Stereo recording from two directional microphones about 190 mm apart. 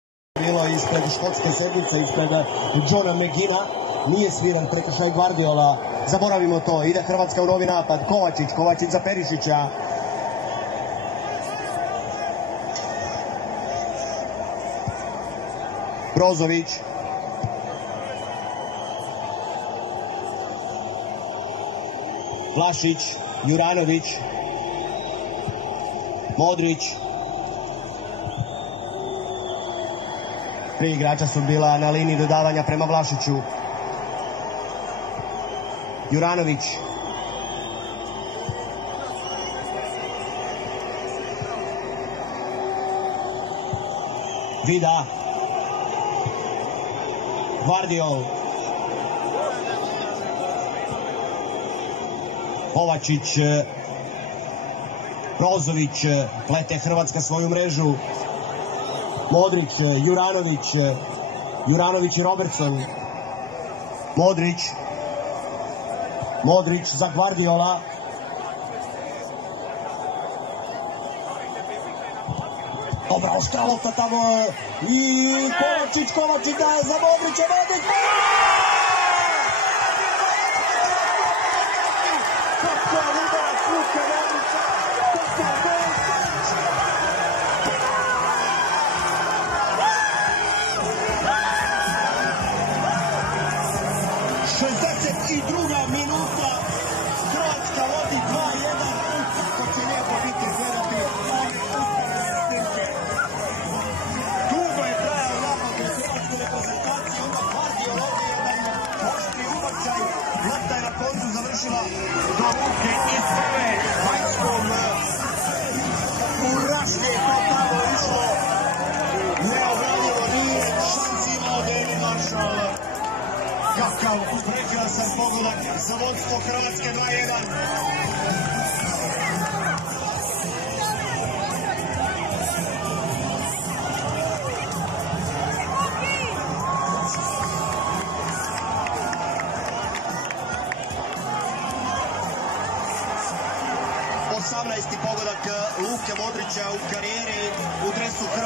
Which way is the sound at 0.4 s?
20° left (ahead or behind).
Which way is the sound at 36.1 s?
20° left (ahead or behind).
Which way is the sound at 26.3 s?
40° left (ahead or behind).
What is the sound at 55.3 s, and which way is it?
A man's voice, 40° left (ahead or behind).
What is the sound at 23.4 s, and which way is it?
A man's voice, 40° left (ahead or behind).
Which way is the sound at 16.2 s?
20° left (ahead or behind).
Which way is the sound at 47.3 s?
40° left (ahead or behind).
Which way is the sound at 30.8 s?
25° left (ahead or behind).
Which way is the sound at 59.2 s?
30° left (ahead or behind).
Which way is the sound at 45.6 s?
35° left (ahead or behind).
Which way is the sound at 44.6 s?
35° left (ahead or behind).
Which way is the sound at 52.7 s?
40° left (ahead or behind).